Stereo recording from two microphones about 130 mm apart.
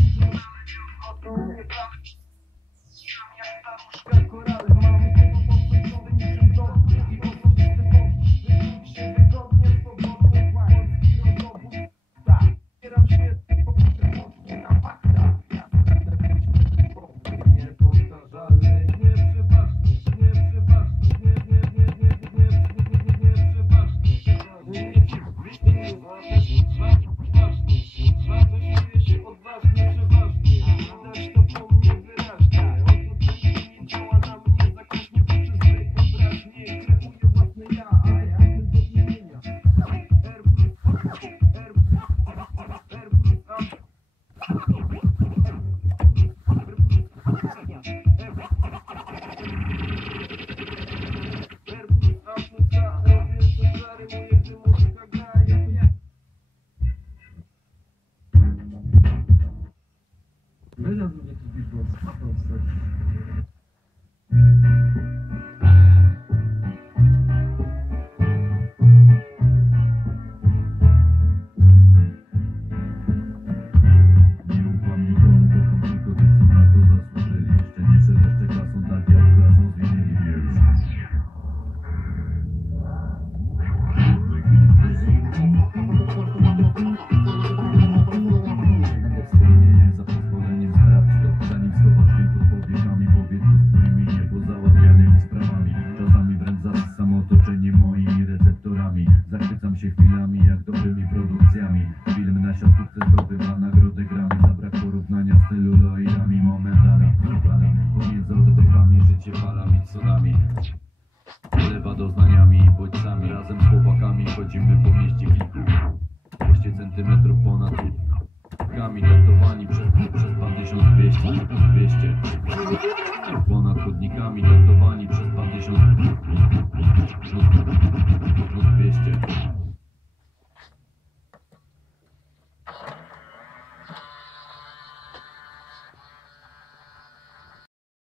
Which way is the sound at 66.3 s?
25° right (ahead or behind).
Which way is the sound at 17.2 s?
15° right (ahead or behind).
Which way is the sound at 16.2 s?
5° right (ahead or behind).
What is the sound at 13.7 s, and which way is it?
Music, 5° right (ahead or behind).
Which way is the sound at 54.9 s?
40° right (ahead or behind).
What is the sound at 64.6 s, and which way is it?
Music, 5° right (ahead or behind).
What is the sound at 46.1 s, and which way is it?
Music, 10° right (ahead or behind).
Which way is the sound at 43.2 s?
20° right (ahead or behind).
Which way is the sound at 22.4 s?
20° right (ahead or behind).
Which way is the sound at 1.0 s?
10° right (ahead or behind).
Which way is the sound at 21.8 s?
Centre (ahead or behind).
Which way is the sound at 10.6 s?
5° right (ahead or behind).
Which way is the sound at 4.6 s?
5° right (ahead or behind).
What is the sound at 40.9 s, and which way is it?
Music, 25° right (ahead or behind).